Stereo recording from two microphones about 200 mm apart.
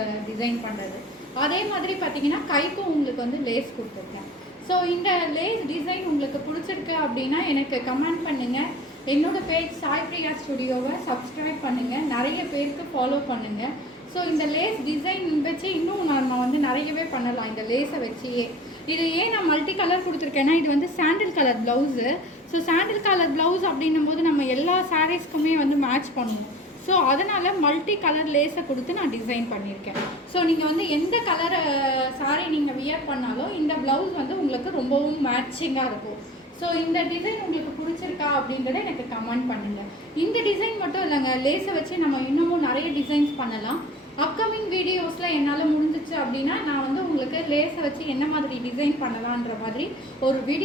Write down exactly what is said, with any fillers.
Design பண்ணுறது. அதே மாதிரி பார்த்தீங்கன்னா கைக்கும் உங்களுக்கு வந்து லேஸ் கொடுத்துருக்கேன். ஸோ இந்த லேஸ் டிசைன் உங்களுக்கு பிடிச்சிருக்கு அப்படின்னா எனக்கு கமெண்ட் பண்ணுங்கள். என்னோடய பேஜ் சாய் பிரியா ஸ்டுடியோவை சப்ஸ்கிரைப் பண்ணுங்கள், நிறைய பேருக்கு ஃபாலோ பண்ணுங்கள். ஸோ இந்த லேஸ் டிசைன் வச்சு இன்னும் நம்ம வந்து நிறையவே பண்ணலாம் இந்த லேஸை வச்சியே. இது ஏன் நான் மல்டி கலர் கொடுத்துருக்கேன்னா இது வந்து சாண்டில் கலர் ப்ளவுஸு. ஸோ சாண்டில் கலர் ப்ளவுஸ் அப்படின்னும் போது நம்ம எல்லா சாரீஸ்க்குமே வந்து மேட்ச் பண்ணணும். ஸோ அதனால் மல்டி கலர் லேஸை கொடுத்து நான் டிசைன் பண்ணியிருக்கேன். ஸோ நீங்கள் வந்து எந்த கலர் சாரீ நீங்கள் வியர் பண்ணாலும் இந்த ப்ளவுஸ் வந்து உங்களுக்கு ரொம்பவும் மேட்சிங்காக இருக்கும். ஸோ இந்த டிசைன் உங்களுக்கு பிடிச்சிருக்கா அப்படின்றத எனக்கு கமெண்ட் பண்ணுங்கள். இந்த டிசைன் மட்டும் இல்லைங்க, லேஸை வச்சு நம்ம இன்னமும் நிறைய டிசைன்ஸ் பண்ணலாம். அப்கமிங் வீடியோஸில் என்னால் முடிஞ்சிச்சு அப்படின்னா நான் வந்து உங்களுக்கு லேஸை வச்சு என்ன மாதிரி டிசைன் பண்ணலான்ற மாதிரி ஒரு வீடியோ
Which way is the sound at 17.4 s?
20° left (ahead or behind).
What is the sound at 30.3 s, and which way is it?
A woman's voice, 25° left (ahead or behind).